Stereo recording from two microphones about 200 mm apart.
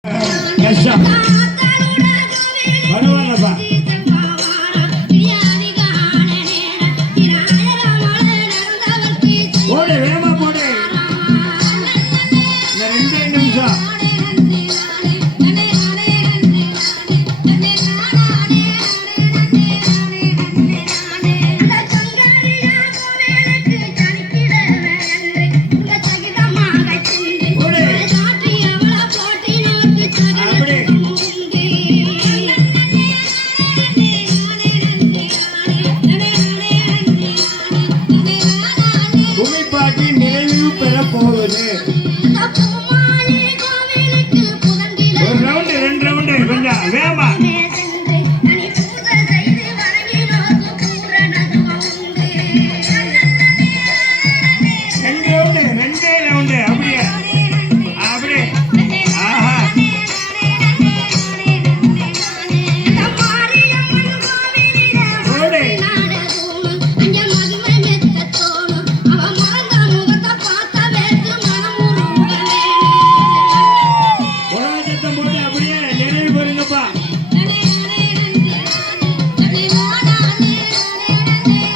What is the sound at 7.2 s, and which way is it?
Music, 30° right (ahead or behind).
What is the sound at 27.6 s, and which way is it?
Music, 25° right (ahead or behind).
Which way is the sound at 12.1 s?
20° right (ahead or behind).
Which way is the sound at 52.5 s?
55° left (ahead or behind).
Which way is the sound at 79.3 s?
20° right (ahead or behind).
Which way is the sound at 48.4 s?
30° left (ahead or behind).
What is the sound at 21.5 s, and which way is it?
Music, 15° left (ahead or behind).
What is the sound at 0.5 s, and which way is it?
Music, 30° right (ahead or behind).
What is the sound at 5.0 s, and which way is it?
Music, 30° right (ahead or behind).